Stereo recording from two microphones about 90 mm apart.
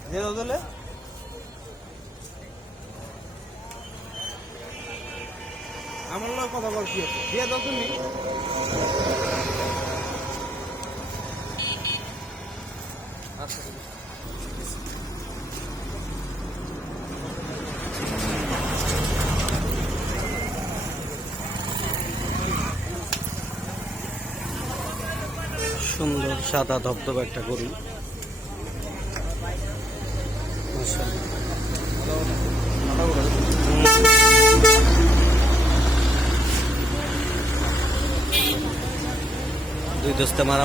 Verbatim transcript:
দিয়ে দাও তাহলে। আমার লোক কথা বল কি হচ্ছে, দিয়ে দাও তুমি। আচ্ছা সুন্দর সাদা ধবধবে একটা গরু, দুই দস্তে মারা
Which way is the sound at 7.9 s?
65° right (ahead or behind).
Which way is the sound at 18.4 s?
Centre (ahead or behind).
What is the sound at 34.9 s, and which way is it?
Vehicle, 25° left (ahead or behind).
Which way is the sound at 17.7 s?
20° left (ahead or behind).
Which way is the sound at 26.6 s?
10° left (ahead or behind).